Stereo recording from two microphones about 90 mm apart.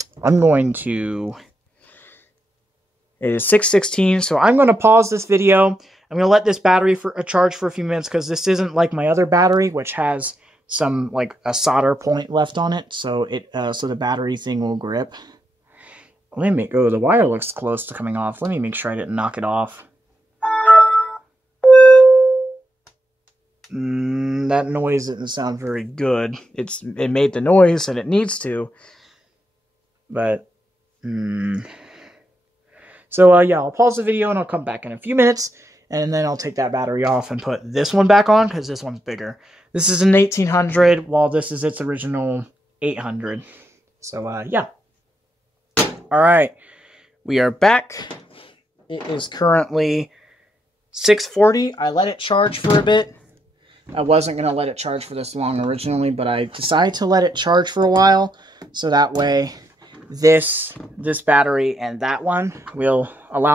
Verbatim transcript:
I'm going to... It is six sixteen, so I'm going to pause this video. I'm going to let this battery for a charge for a few minutes, because this isn't like my other battery, which has some, like, a solder point left on it, so it uh, so the battery thing will grip. Let me make... Oh, the wire looks close to coming off. Let me make sure I didn't knock it off. Mm, that noise didn't sound very good. It's It made the noise, and it needs to. But, mm. So, uh, yeah, I'll pause the video, and I'll come back in a few minutes. And then I'll take that battery off and put this one back on, because this one's bigger. This is an eighteen hundred, while this is its original eight hundred. So, uh, yeah. Alright, we are back. It is currently six forty. I let it charge for a bit. I wasn't going to let it charge for this long originally, but I decided to let it charge for a while. So that way, this, this battery and that one will allow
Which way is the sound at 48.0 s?
85° left.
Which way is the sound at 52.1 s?
80° left.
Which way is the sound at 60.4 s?
20° right (ahead or behind).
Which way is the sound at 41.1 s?
15° right (ahead or behind).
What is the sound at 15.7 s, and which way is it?
Speech, 15° right (ahead or behind).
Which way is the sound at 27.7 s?
5° left (ahead or behind).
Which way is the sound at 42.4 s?
15° right (ahead or behind).